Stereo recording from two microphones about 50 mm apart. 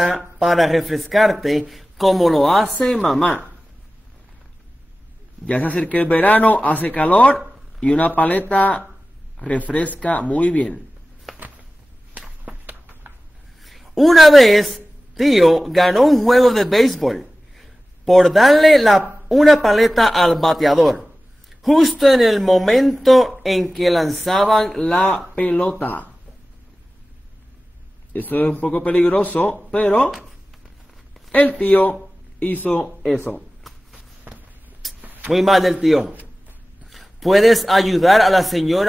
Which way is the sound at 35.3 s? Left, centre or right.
Centre.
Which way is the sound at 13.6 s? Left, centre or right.
Centre.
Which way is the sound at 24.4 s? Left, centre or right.
Centre.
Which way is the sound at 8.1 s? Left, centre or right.
Left.